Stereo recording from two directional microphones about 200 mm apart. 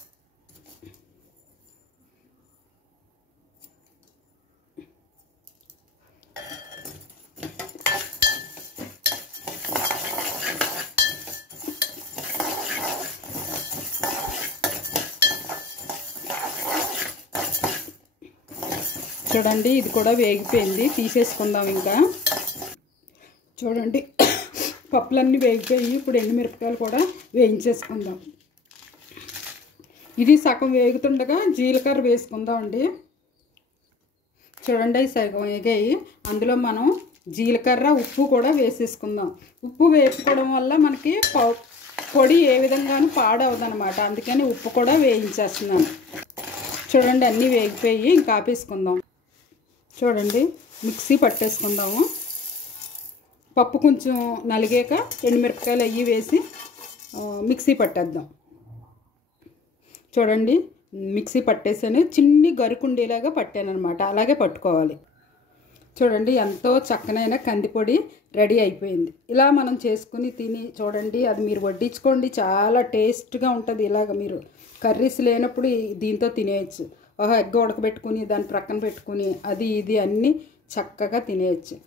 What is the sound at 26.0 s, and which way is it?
Speech, 50° left (ahead or behind).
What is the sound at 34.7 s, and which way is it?
Speech, 50° left (ahead or behind).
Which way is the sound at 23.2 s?
45° left (ahead or behind).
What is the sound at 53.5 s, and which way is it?
A woman's voice, 40° left (ahead or behind).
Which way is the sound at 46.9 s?
45° left (ahead or behind).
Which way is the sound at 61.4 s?
40° left (ahead or behind).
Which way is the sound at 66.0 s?
45° left (ahead or behind).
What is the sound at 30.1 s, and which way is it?
Speech, 40° left (ahead or behind).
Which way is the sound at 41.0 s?
45° left (ahead or behind).